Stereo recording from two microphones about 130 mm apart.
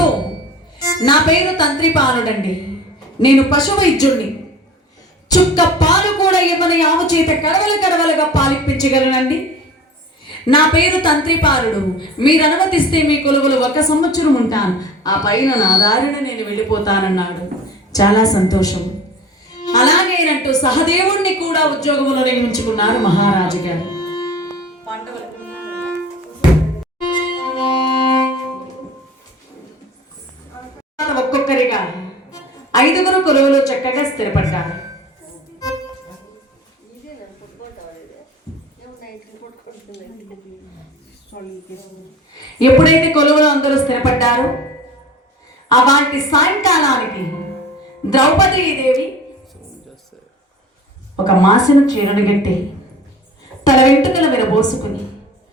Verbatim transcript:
నా పేరు తంత్రిపాలుడండి. నేను పశు వైద్యుణ్ణి. చుక్క పాలు కూడా ఇవ్వని ఆవు చేత కడవలు కడవలుగా పాలిప్పించగలనండి. నా పేరు తంత్రిపాలుడు. మీరు అనుమతిస్తే మీ కొలువులు ఒక సంవత్సరం ఉంటాను, ఆ పైన నా దారిన నేను వెళ్ళిపోతానన్నాడు. చాలా సంతోషం. అలాగేనంటూ సహదేవుణ్ణి కూడా ఉద్యోగంలో నియమించుకున్నారు మహారాజు గారు. ఒక్కొక్కరిగా ఐదుగురు కొలువులు చక్కగా స్థిరపడ్డారు. ఎప్పుడైతే కొలువులు అందరూ స్థిరపడ్డారో అలాంటి సాయంకాలానికి ద్రౌపదీదేవి ఒక మాసిన చీరను గట్టి తల వెంట్రుకల మీద పోసుకుని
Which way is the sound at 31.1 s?
30° left (ahead or behind).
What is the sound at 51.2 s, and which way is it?
A woman's voice, 25° left (ahead or behind).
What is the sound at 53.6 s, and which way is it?
A woman's voice, 25° left (ahead or behind).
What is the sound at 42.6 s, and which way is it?
Speech, 30° left (ahead or behind).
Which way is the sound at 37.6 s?
90° left.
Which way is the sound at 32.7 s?
30° left (ahead or behind).